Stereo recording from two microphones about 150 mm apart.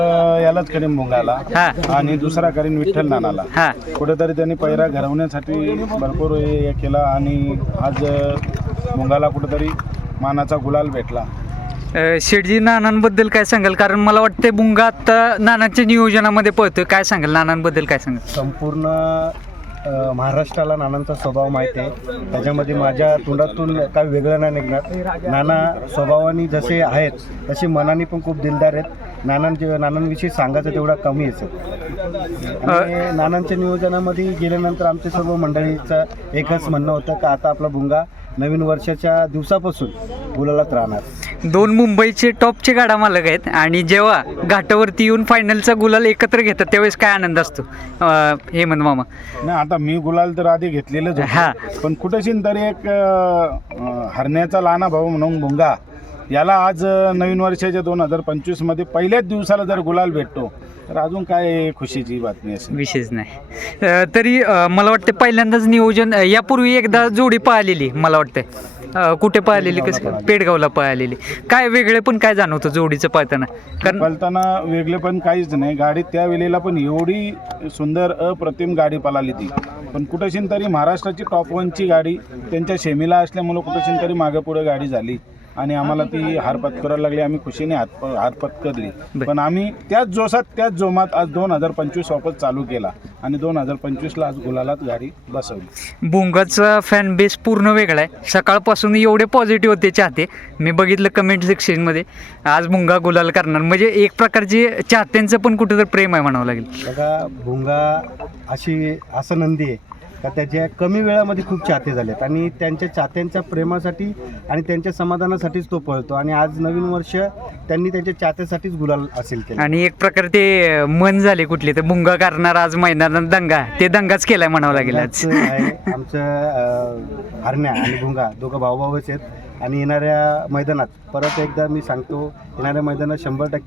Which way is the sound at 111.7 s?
55° right (ahead or behind).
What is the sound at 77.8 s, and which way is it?
Speech, 10° right (ahead or behind).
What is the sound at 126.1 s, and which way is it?
A man's voice, 50° right (ahead or behind).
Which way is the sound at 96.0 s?
15° right (ahead or behind).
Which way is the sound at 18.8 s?
50° right (ahead or behind).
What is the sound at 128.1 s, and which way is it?
Speech, 50° right (ahead or behind).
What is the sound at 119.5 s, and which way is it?
Speech, 10° right (ahead or behind).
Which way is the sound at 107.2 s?
50° right (ahead or behind).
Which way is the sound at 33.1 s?
40° right (ahead or behind).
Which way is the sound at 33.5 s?
55° right (ahead or behind).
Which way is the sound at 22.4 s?
55° right (ahead or behind).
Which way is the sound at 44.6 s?
5° right (ahead or behind).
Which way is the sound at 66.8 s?
10° right (ahead or behind).